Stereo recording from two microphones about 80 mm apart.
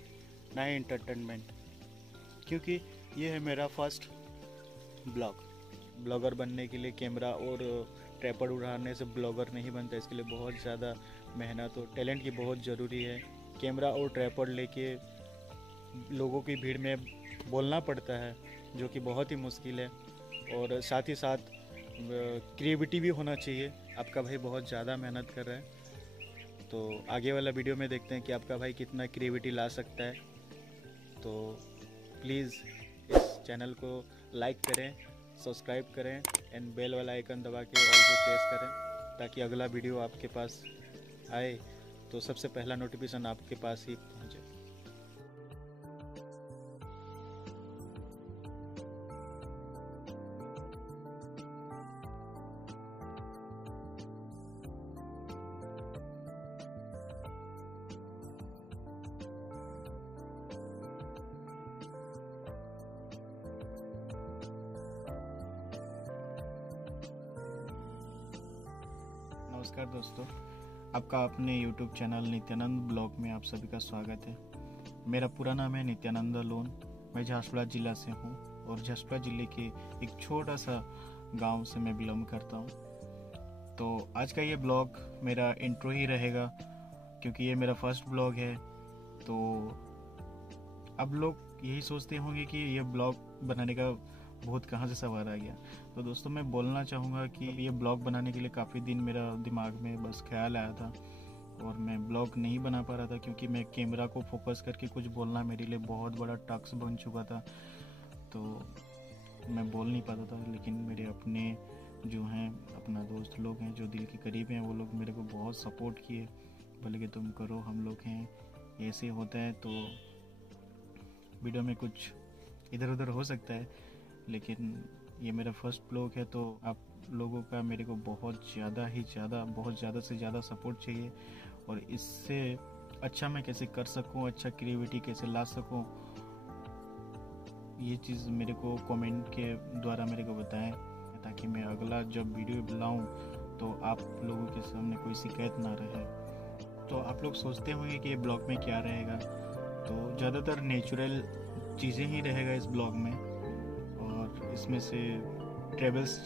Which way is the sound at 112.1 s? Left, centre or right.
Centre.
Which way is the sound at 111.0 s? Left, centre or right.
Centre.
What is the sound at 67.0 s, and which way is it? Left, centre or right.
Music, centre.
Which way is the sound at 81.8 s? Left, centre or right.
Centre.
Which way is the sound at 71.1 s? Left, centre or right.
Centre.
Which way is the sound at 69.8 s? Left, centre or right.
Centre.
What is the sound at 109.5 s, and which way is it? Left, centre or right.
Speech, centre.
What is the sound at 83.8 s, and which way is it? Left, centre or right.
Speech, centre.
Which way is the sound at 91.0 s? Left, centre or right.
Centre.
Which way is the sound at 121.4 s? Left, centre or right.
Centre.